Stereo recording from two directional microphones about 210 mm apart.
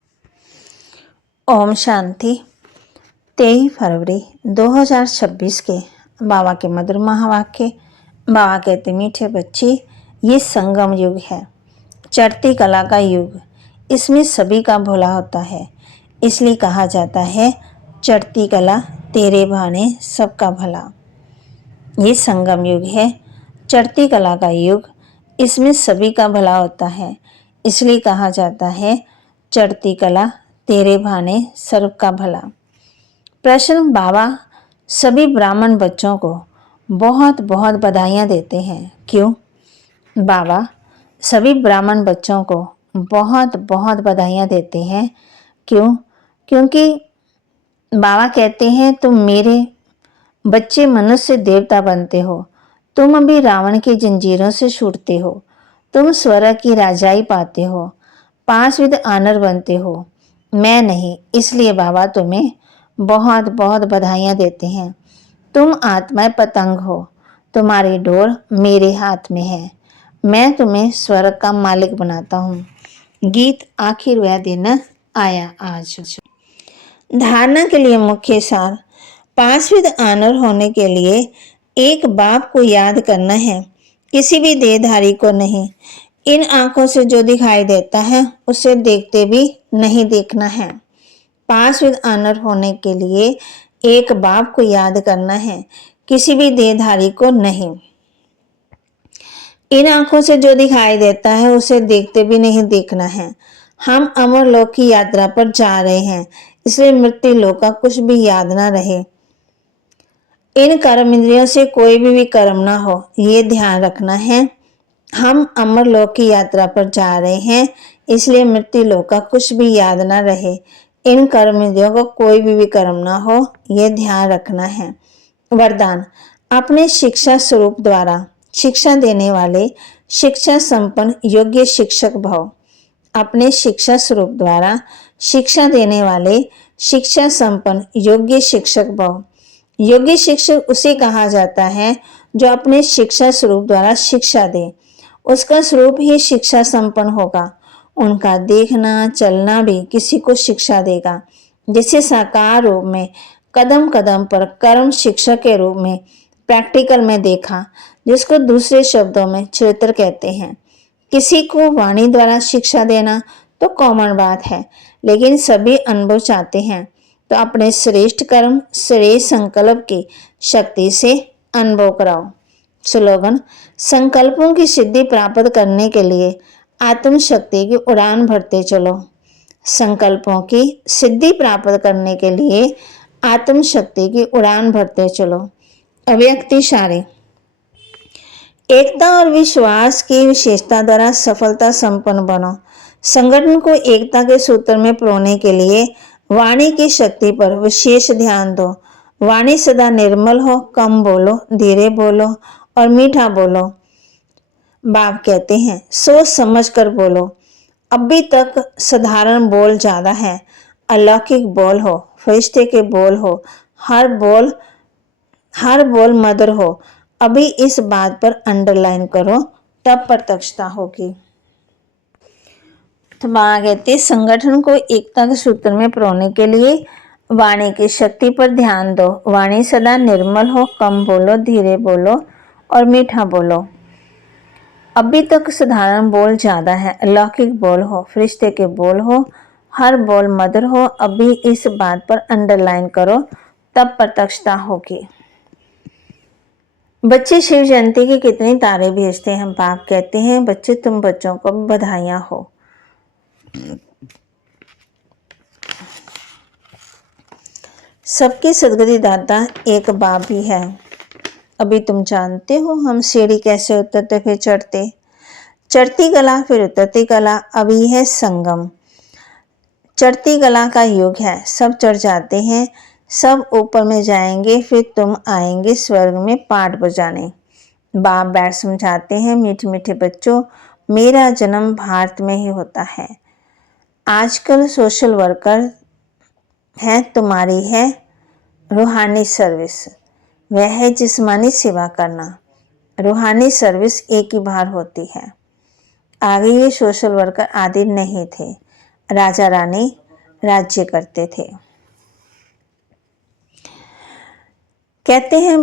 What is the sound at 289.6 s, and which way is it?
Speech, 10° left (ahead or behind).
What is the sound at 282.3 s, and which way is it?
Speech, 10° left (ahead or behind).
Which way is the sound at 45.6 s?
25° left (ahead or behind).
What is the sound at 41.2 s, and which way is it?
A woman's voice, 25° left (ahead or behind).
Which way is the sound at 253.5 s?
25° left (ahead or behind).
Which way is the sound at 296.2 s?
25° left (ahead or behind).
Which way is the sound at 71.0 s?
25° left (ahead or behind).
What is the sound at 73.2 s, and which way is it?
A woman's voice, 35° left (ahead or behind).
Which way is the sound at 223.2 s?
20° left (ahead or behind).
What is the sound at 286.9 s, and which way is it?
Speech, 25° left (ahead or behind).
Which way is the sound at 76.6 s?
40° left (ahead or behind).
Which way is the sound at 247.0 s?
15° left (ahead or behind).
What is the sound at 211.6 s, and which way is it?
A woman's voice, 30° left (ahead or behind).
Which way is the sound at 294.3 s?
25° left (ahead or behind).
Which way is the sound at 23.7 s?
30° left (ahead or behind).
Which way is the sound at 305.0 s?
25° left (ahead or behind).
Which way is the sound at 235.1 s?
15° left (ahead or behind).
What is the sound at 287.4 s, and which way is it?
Speech, 10° left (ahead or behind).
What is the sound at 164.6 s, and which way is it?
A woman's voice, 35° left (ahead or behind).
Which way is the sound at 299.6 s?
10° left (ahead or behind).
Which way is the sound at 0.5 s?
20° left (ahead or behind).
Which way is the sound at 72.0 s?
10° left (ahead or behind).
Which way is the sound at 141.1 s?
35° left (ahead or behind).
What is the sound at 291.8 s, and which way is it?
Speech, 25° left (ahead or behind).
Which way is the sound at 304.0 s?
25° left (ahead or behind).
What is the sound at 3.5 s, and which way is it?
A woman's voice, 5° left (ahead or behind).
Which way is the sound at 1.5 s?
15° left (ahead or behind).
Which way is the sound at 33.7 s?
10° left (ahead or behind).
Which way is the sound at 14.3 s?
25° left (ahead or behind).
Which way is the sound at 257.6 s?
30° left (ahead or behind).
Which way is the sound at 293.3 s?
10° left (ahead or behind).